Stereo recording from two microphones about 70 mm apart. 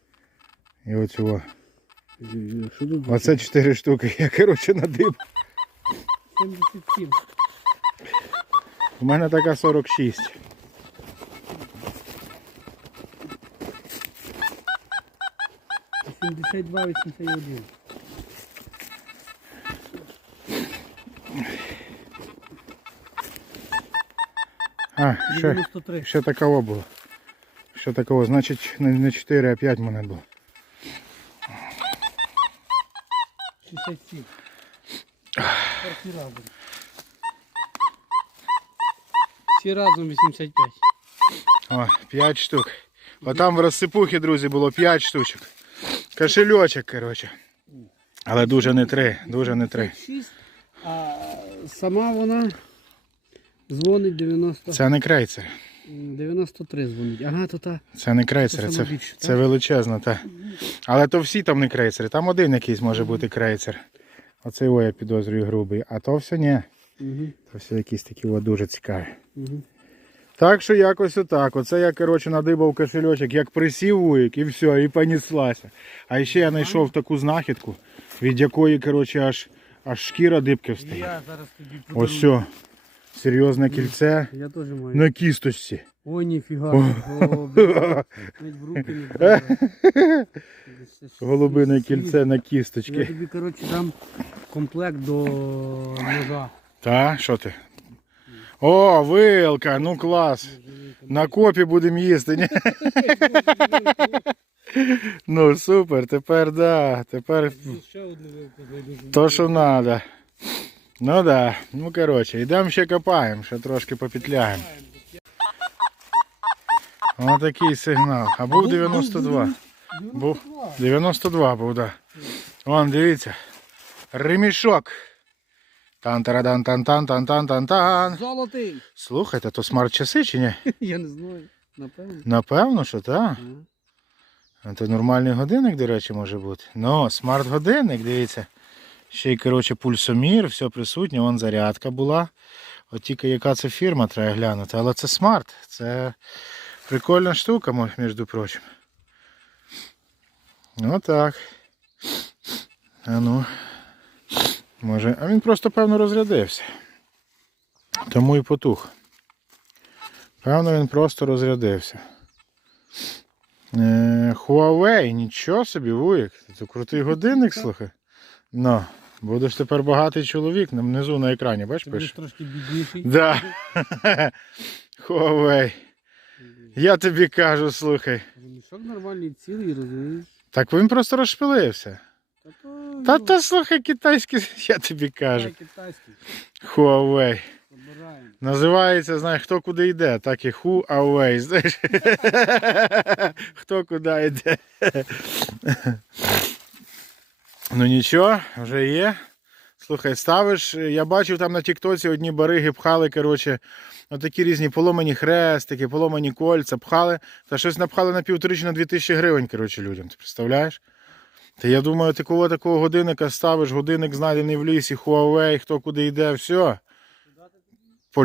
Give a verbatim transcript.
І оцього. Оце чотири штуки. Я, коротше, надиб. сімдесят сім. У мене така сорок шість. сімдесят два вісімдесят один. А, ще, ще такого було. Ще такого, значить не чотири, а п'ять монет було. шістдесят сім. Всі разом. Всі разом вісімдесят п'ять. О, п'ять штук. А там в розсипухі, друзі, було п'ять штучок. Кошельочок, коротше. Але дуже не три, дуже не три. А сама вона дзвонить дев'яносто. Це не крейцер. дев'яносто три дзвонить. Ага, то та. Це не крейцер, це, більше, це величезно, та. Але то всі там не крейцери. Там один якийсь може бути крейцер. Оце його я підозрюю грубий. А то все ні. Угу. То все якісь такі о, дуже цікаві. Угу. Так що якось отак. Оце я, коротше, надибав кошельочок, як присів вуїк, і все, і понеслася. А ще я знайшов таку знахідку, від якої, коротше, аж, аж шкіра дибки встає. Я зараз тобі подарую. Ось все. Серйозне кільце. Я теж маю. На кісточці. Ой, ніфіга. Навіть в руки не треба. Голубине кільце на кісточці. Я тобі, коротше, дам комплект до ножа. Та, що ти? О, вилка, ну клас. На копі будемо їсти, ні? Ну супер, тепер да, тепер то, що треба. Ну да, ну коротше, йдемо ще копаємо, ще трошки попетляємо. Ось такий сигнал. А був дев'яносто два. Був дев'яносто два був, да. Вон, дивіться. Ремішок. Тан-тарадан-тан-тан-тан-тан-тан-тан. Золотий. Слухайте, то смарт-часи чи ні? Я не знаю. Напевно. Напевно, що так. Mm. Це нормальний годинник, до речі, може бути. Ну, смарт-годинник, дивіться. Ще й, коротше, пульсомір, все присутнє. Вон зарядка була. От тільки яка це фірма, треба глянути. Але це смарт. Це прикольна штука, між прочим. Отак. А ну. Може, а він просто, певно, розрядився. Тому і потух. Певно, він просто розрядився. Е, Huawei, нічого собі, вуїк. Це крутий годинник, слухай. Ну, будеш тепер багатий чоловік, внизу на екрані, бачиш, пише? Будеш трошки бідніший. Да. Huawei. Я тобі кажу, слухай. Мішок нормальний, цілий, розумієш? Так він просто розшпилився. Та то, слухай, китайський, я тобі кажу. Huawei. Називається, знаєш, хто куди йде, так і Huawei, знаєш. Хто куди йде. Ну нічого, вже є. Слухай, ставиш, я бачив там на тіктоці одні бариги пхали, коротше, отакі різні поломані хрестики, поломані кольця, пхали, та щось напхали на півтори чи на дві тисячі гривень, коротше, людям, ти представляєш? Та я думаю, такого такого годинника ставиш, годинник знайдений в лісі, Huawei, хто куди йде, все.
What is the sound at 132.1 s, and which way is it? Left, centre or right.
Speech, left.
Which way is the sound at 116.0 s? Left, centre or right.
Left.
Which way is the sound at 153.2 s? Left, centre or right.
Left.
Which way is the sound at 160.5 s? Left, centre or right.
Left.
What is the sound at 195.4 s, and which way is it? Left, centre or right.
Speech, left.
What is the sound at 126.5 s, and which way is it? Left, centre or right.
Speech, left.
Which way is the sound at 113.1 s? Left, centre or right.
Left.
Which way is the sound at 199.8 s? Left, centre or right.
Left.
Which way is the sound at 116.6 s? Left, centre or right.
Left.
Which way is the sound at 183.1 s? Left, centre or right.
Left.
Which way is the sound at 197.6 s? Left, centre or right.
Left.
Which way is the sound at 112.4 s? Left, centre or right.
Centre.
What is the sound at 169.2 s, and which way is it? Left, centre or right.
Speech, left.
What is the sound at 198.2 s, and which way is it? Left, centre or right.
Speech, left.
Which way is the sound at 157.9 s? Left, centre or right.
Left.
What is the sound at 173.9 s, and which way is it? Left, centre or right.
Speech, left.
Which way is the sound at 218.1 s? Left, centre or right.
Left.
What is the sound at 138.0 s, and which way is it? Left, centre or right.
Speech, left.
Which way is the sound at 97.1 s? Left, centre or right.
Left.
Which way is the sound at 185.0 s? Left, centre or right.
Left.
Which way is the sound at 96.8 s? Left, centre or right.
Centre.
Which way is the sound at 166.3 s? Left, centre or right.
Left.